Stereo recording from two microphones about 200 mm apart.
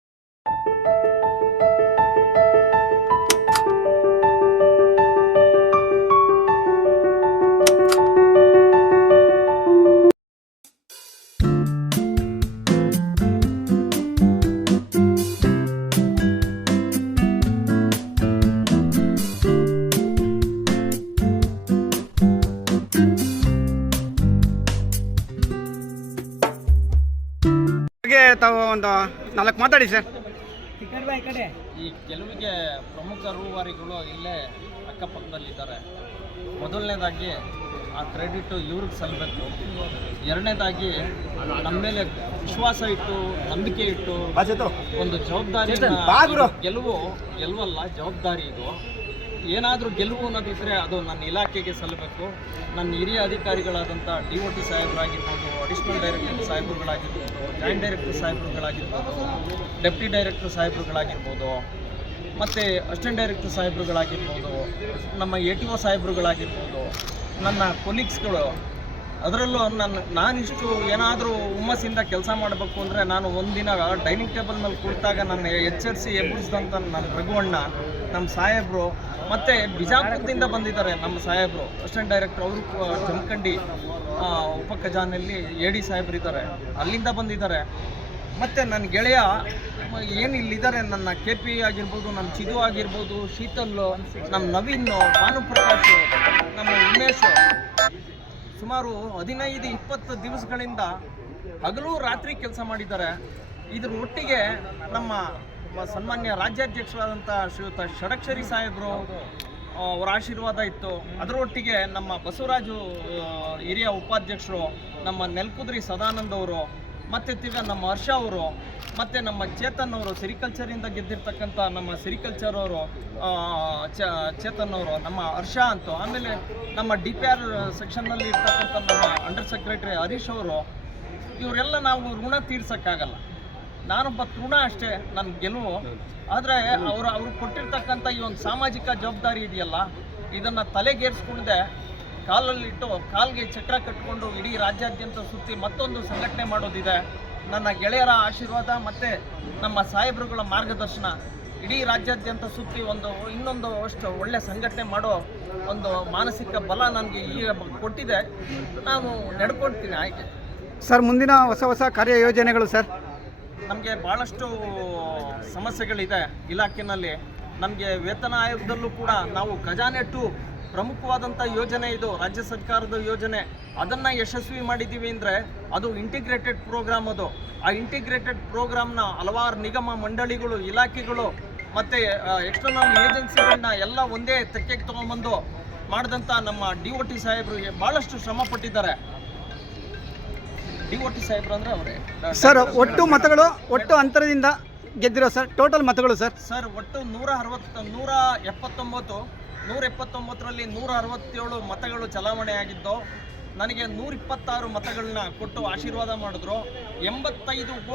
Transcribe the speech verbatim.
ತಾವು ಒಂದು ನಾಲ್ಕು ಮಾತಾಡಿ ಸರ್. ಈ ಗೆಲುವಿಗೆ ಪ್ರಮುಖ ರೂವಾರಿಗಳು ಇಲ್ಲೇ ಅಕ್ಕಪಕ್ಕದಲ್ಲಿದ್ದಾರೆ. ಮೊದಲನೇದಾಗಿ ಆ ಕ್ರೆಡಿಟು ಇವ್ರಿಗೆ ಸಲ್ಲಬೇಕು. ಎರಡನೇದಾಗಿ ನಮ್ಮ ಮೇಲೆ ವಿಶ್ವಾಸ ಇಟ್ಟು ನಂಬಿಕೆ ಇಟ್ಟು ಒಂದು ಜವಾಬ್ದಾರಿ, ಗೆಲುವು ಗೆಲುವಲ್ಲ ಜವಾಬ್ದಾರಿ ಇದು. ಏನಾದರೂ ಗೆಲುವು ಅನ್ನೋದಿದ್ದರೆ ಅದು ನನ್ನ ಇಲಾಖೆಗೆ ಸಲ್ಲಬೇಕು. ನನ್ನ ಹಿರಿಯ ಅಧಿಕಾರಿಗಳಾದಂಥ D O T ಸಾಹೇಬರಾಗಿರ್ಬೋದು, additional director ಸಾಹೇಬರುಗಳಾಗಿರ್ಬೋದು, joint director ಸಾಹೇಬರುಗಳಾಗಿರ್ಬೋದು, deputy director ಸಾಹೇಬರುಗಳಾಗಿರ್ಬೋದು, ಮತ್ತು ಅಸಿಸ್ಟೆಂಟ್ ಡೈರೆಕ್ಟರ್ ಸಾಹೇಬರುಗಳಾಗಿರ್ಬೋದು, ನಮ್ಮ ಎ ಟಿ ಒ ಸಾಹೇಬರುಗಳಾಗಿರ್ಬೋದು, ನನ್ನ ಕೊಲೀಗ್ಸ್ಗಳು, ಅದರಲ್ಲೂ ನನ್ನ ನಾನಿಷ್ಟು ಏನಾದರೂ ಹುಮ್ಮಸ್ಸಿಂದ ಕೆಲಸ ಮಾಡಬೇಕು ಅಂದರೆ ನಾನು ಒಂದಿನ ಡೈನಿಂಗ್ ಟೇಬಲ್ ಮೇಲೆ ಕುಳಿತಾಗ ನನ್ನ ಎಚ್ಚರಿಸಿ ಎಬ್ಬರಿಸಿದಂಥ ನನ್ನ ರಘುವಣ್ಣ, ನಮ್ಮ ಸಾಹೇಬರು, ಮತ್ತು ಬಿಜಾಪುರದಿಂದ ಬಂದಿದ್ದಾರೆ ನಮ್ಮ ಸಾಹೇಬರು ಅಸಿಸ್ಟೆಂಟ್ ಡೈರೆಕ್ಟರ್, ಅವರು ಜಮಖಂಡಿ ಉಪ ಖಜಾನೆಯಲ್ಲಿ ಎ ಡಿ ಸಾಹೇಬರಿದ್ದಾರೆ, ಅಲ್ಲಿಂದ ಬಂದಿದ್ದಾರೆ. ಮತ್ತು ನನ್ನ ಗೆಳೆಯ ಏನು ಇಲ್ಲಿದ್ದಾರೆ, ನನ್ನ ಕೆ ಪಿ ಆಗಿರ್ಬೋದು, ನಮ್ಮ ಚಿದು ಆಗಿರ್ಬೋದು, ಶೀತಲ್ಲು, ನಮ್ಮ ನವೀನು, ಭಾನುಪ್ರಕಾಶ್, ನಮ್ಮ ಉಮೇಶು, ಸುಮಾರು ಹದಿನೈದು ಇಪ್ಪತ್ತು ದಿವಸಗಳಿಂದ ಹಗಲು ರಾತ್ರಿ ಕೆಲಸ ಮಾಡಿದ್ದಾರೆ. ಇದ್ರ ಒಟ್ಟಿಗೆ ನಮ್ಮ ಸನ್ಮಾನ್ಯ ರಾಜ್ಯಾಧ್ಯಕ್ಷರಾದಂಥ ಶ್ರೀಯುತ ಷಡಕ್ಷರಿ ಸಾಹೇಬರು ಅವರ ಆಶೀರ್ವಾದ ಇತ್ತು. ಅದರೊಟ್ಟಿಗೆ ನಮ್ಮ ಬಸವರಾಜು ಹಿರಿಯ ಉಪಾಧ್ಯಕ್ಷರು, ನಮ್ಮ ನೆಲ್ಕುದ್ರಿ ಸದಾನಂದ್ ಅವರು, ಮತ್ತು ತಿರ್ಗಾ ನಮ್ಮ ಹರ್ಷ ಅವರು, ಮತ್ತು ನಮ್ಮ ಚೇತನ್ ಅವರು, ಸೆರಿಕಲ್ಚರಿಂದ ಗೆದ್ದಿರ್ತಕ್ಕಂಥ ನಮ್ಮ ಸೆರಿಕಲ್ಚರ್ ಅವರು ಚ ಚೇತನ್ ಅವರು, ನಮ್ಮ ಹರ್ಷ ಅಂತು, ಆಮೇಲೆ ನಮ್ಮ ಡಿ ಪಿ ಆರ್ ಸೆಕ್ಷನ್ನಲ್ಲಿ ಇರ್ತಕ್ಕಂಥ ನಮ್ಮ ಅಂಡರ್ ಸೆಕ್ರೆಟರಿ ಹರೀಶ್ ಅವರು, ಇವರೆಲ್ಲ ನಾವು ಋಣ ತೀರ್ಸೋಕ್ಕಾಗಲ್ಲ. ನಾನೊಬ್ಬ ಋಣ ಅಷ್ಟೇ ನನ್ನ ಗೆಲುವು. ಆದರೆ ಅವರು ಅವರು ಕೊಟ್ಟಿರ್ತಕ್ಕಂಥ ಈ ಒಂದು ಸಾಮಾಜಿಕ ಜವಾಬ್ದಾರಿ ಇದೆಯಲ್ಲ, ಇದನ್ನು ತಲೆಗೇರಿಸ್ಕೊಂಡೆ ಕಾಲಲ್ಲಿಟ್ಟು ಕಾಲ್ಗೆ ಚಕ್ರ ಕಟ್ಟಿಕೊಂಡು ಇಡೀ ರಾಜ್ಯಾದ್ಯಂತ ಸುತ್ತಿ ಮತ್ತೊಂದು ಸಂಘಟನೆ ಮಾಡೋದಿದೆ. ನನ್ನ ಗೆಳೆಯರ ಆಶೀರ್ವಾದ ಮತ್ತು ನಮ್ಮ ಸಾಹೇಬರುಗಳ ಮಾರ್ಗದರ್ಶನ ಇಡೀ ರಾಜ್ಯಾದ್ಯಂತ ಸುತ್ತಿ ಒಂದು ಇನ್ನೊಂದು ಅಷ್ಟು ಒಳ್ಳೆ ಸಂಘಟನೆ ಮಾಡೋ ಒಂದು ಮಾನಸಿಕ ಬಲ ನನಗೆ ಈಗ ಕೊಟ್ಟಿದೆ. ನಾನು ನಡ್ಕೊಳ್ತೀನಿ ಆಯ್ಕೆ ಸರ್. ಮುಂದಿನ ಹೊಸ ಹೊಸ ಕಾರ್ಯಯೋಜನೆಗಳು ಸರ್? ನಮಗೆ ಭಾಳಷ್ಟು ಸಮಸ್ಯೆಗಳಿದೆ ಇಲಾಖೆಯಲ್ಲಿ. ನಮಗೆ ವೇತನ ಆಯೋಗದಲ್ಲೂ ಕೂಡ ನಾವು ಖಜಾನೆ ಟು ಪ್ರಮುಖವಾದಂಥ ಯೋಜನೆ ಇದು, ರಾಜ್ಯ ಸರ್ಕಾರದ ಯೋಜನೆ. ಅದನ್ನು ಯಶಸ್ವಿ ಮಾಡಿದ್ದೀವಿ ಅಂದರೆ ಅದು ಇಂಟಿಗ್ರೇಟೆಡ್ ಪ್ರೋಗ್ರಾಮ್. ಅದು ಆ ಇಂಟಿಗ್ರೇಟೆಡ್ ಪ್ರೋಗ್ರಾಮ್ನ ಹಲವಾರು ನಿಗಮ ಮಂಡಳಿಗಳು, ಇಲಾಖೆಗಳು ಮತ್ತು ಎಕ್ಸ್ಟರ್ನಲ್ ಏಜೆನ್ಸಿಗಳನ್ನ ಎಲ್ಲ ಒಂದೇ ತೆಕ್ಕೆಗೆ ತೊಗೊಂಬಂದು ಮಾಡಿದಂಥ ನಮ್ಮ ಡಿ ಒ ಟಿ ಸಾಹೇಬರು ಭಾಳಷ್ಟು ಶ್ರಮ ಪಟ್ಟಿದ್ದಾರೆ. ಡಿ ಒ ಟಿ ಸಾಹೇಬ್ರು ಅಂದರೆ ಅವರೇ ಸರ್. ಒಟ್ಟು ಮತಗಳು ಒಟ್ಟು ಅಂತರದಿಂದ ಗೆದ್ದಿರೋ ಸರ್ ಟೋಟಲ್ ಮತಗಳು ಸರ್? ಸರ್ ಒಟ್ಟು ನೂರ ಅರವತ್ತು ನೂರ ಎಪ್ಪತ್ತೊಂಬತ್ತು ನೂರ ಎಪ್ಪತ್ತೊಂಬತ್ತರಲ್ಲಿ ನೂರ ಅರವತ್ತೇಳು ಮತಗಳು ಚಲಾವಣೆ ಆಗಿದ್ದು, ನನಗೆ ನೂರ ಇಪ್ಪತ್ತಾರು ಮತಗಳನ್ನ ಕೊಟ್ಟು ಆಶೀರ್ವಾದ ಮಾಡಿದ್ರು. ಎಂಬತ್ತೈದು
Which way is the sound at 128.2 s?
50° right (ahead or behind).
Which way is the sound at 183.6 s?
15° left (ahead or behind).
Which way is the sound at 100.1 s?
Centre (ahead or behind).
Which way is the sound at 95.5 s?
40° right (ahead or behind).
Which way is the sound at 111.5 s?
15° left (ahead or behind).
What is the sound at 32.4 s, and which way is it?
Speech, 5° left (ahead or behind).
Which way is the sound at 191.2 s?
Centre (ahead or behind).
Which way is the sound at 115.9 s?
5° left (ahead or behind).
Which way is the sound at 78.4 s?
5° left (ahead or behind).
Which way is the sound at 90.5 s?
5° left (ahead or behind).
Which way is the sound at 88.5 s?
5° left (ahead or behind).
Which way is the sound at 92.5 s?
Centre (ahead or behind).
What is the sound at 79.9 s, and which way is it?
Speech, 5° left (ahead or behind).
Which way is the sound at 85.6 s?
Centre (ahead or behind).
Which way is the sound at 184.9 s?
Centre (ahead or behind).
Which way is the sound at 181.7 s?
15° left (ahead or behind).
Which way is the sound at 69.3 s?
Centre (ahead or behind).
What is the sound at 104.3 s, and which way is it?
Speech, centre (ahead or behind).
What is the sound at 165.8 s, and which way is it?
A man's voice, centre (ahead or behind).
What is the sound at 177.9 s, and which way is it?
Speech, 15° left (ahead or behind).